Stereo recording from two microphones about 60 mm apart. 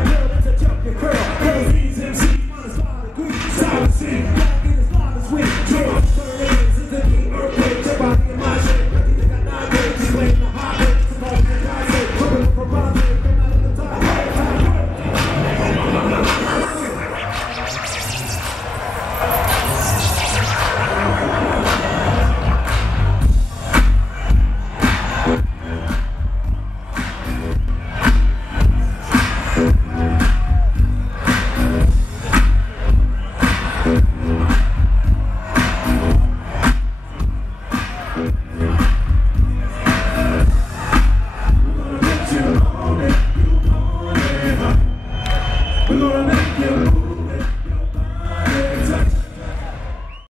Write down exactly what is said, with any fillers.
We're gonna make you move.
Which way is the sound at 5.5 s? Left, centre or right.
Right.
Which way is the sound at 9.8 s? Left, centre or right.
Centre.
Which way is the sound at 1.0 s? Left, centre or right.
Centre.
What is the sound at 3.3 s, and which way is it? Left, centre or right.
Music, right.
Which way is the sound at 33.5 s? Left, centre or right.
Centre.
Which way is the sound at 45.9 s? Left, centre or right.
Centre.